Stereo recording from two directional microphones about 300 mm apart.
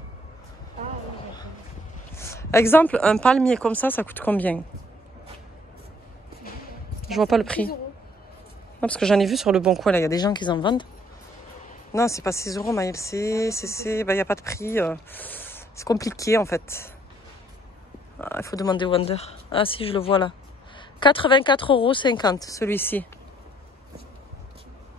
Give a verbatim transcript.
Ah, oui. Exemple, un palmier comme ça, ça coûte combien? Je vois pas le prix. Non, parce que j'en ai vu sur le Bon Coin, là, il y a des gens qui en vendent. Non, c'est pas six euros, Maëlle, c'est... Il n'y a pas de prix. Euh, c'est compliqué, en fait. Ah, il faut demander au vendeur. Ah, si, je le vois, là. quatre-vingt-quatre euros cinquante, celui-ci.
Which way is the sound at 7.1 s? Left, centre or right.
Centre.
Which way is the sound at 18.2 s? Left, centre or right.
Centre.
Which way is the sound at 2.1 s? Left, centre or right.
Centre.